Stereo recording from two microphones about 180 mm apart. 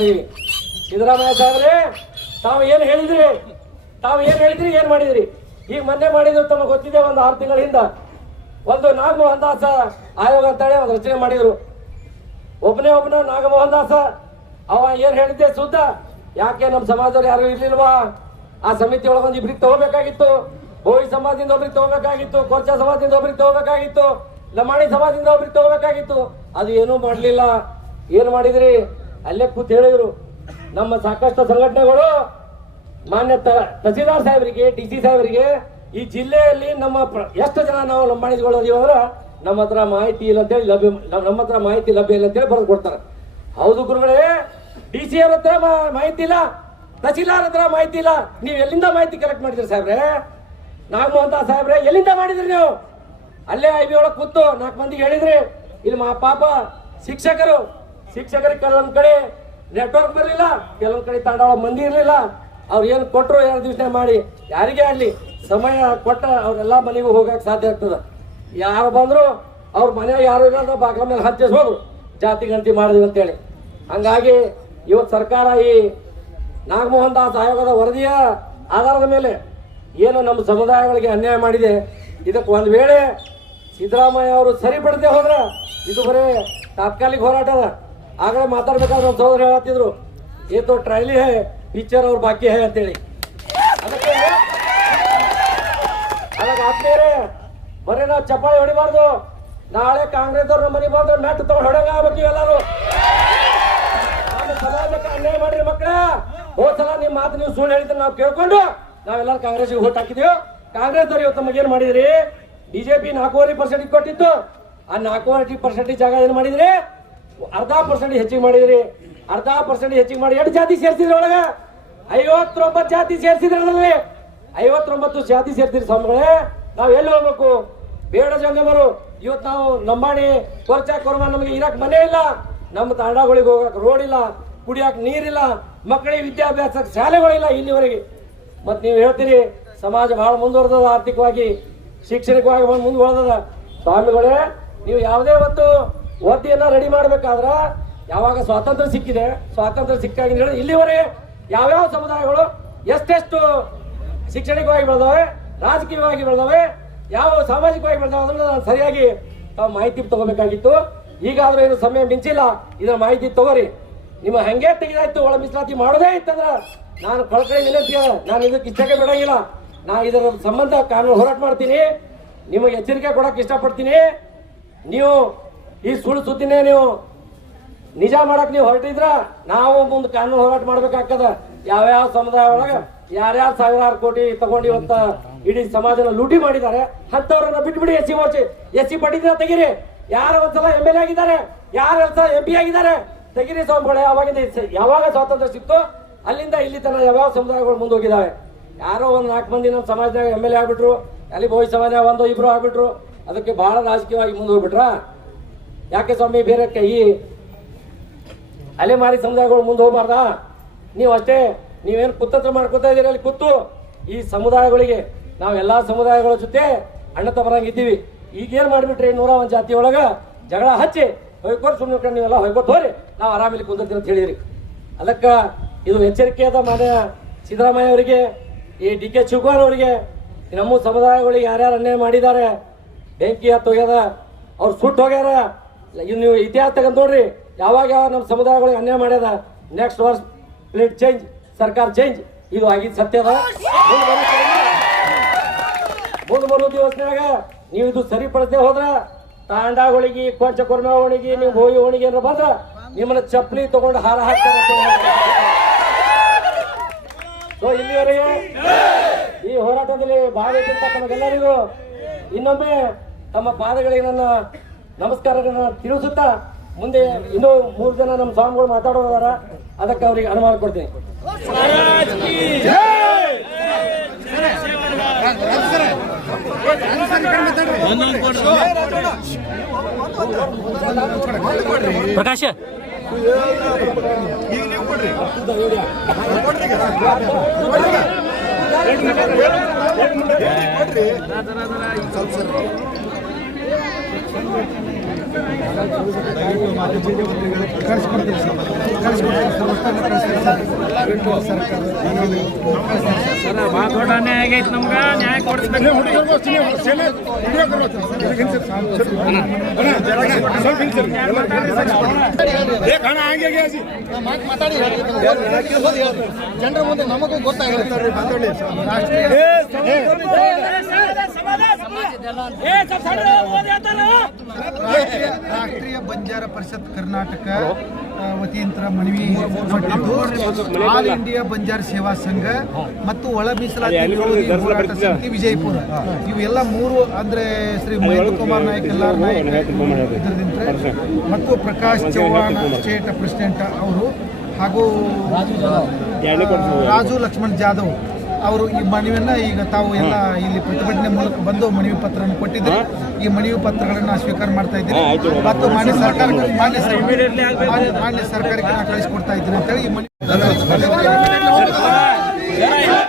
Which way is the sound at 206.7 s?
5° right (ahead or behind).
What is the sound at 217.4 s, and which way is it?
A man's voice, 55° right (ahead or behind).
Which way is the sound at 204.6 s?
35° right (ahead or behind).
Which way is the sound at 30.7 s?
40° right (ahead or behind).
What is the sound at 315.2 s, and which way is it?
Speech, 60° right (ahead or behind).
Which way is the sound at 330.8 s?
10° left (ahead or behind).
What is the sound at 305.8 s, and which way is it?
Speech, 55° left (ahead or behind).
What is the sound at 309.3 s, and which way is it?
Speech, 50° left (ahead or behind).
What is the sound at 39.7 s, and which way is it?
A man's voice, 45° right (ahead or behind).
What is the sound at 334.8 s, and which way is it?
A man's voice, 35° right (ahead or behind).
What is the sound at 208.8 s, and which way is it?
Speech, 45° right (ahead or behind).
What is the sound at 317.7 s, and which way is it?
Speech, 20° right (ahead or behind).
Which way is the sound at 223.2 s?
35° right (ahead or behind).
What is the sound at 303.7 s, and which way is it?
Speech, 5° right (ahead or behind).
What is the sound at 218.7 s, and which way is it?
A man's voice, 35° right (ahead or behind).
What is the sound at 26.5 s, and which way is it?
A man's voice, centre (ahead or behind).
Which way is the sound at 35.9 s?
Centre (ahead or behind).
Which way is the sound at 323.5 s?
40° left (ahead or behind).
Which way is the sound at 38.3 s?
Centre (ahead or behind).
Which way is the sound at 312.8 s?
70° left (ahead or behind).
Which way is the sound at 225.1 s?
Centre (ahead or behind).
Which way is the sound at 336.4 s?
Centre (ahead or behind).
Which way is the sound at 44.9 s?
5° right (ahead or behind).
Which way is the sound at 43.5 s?
40° right (ahead or behind).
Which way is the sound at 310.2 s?
65° left (ahead or behind).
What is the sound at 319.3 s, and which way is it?
Chatter, 65° right (ahead or behind).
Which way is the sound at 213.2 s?
40° right (ahead or behind).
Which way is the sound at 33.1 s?
40° right (ahead or behind).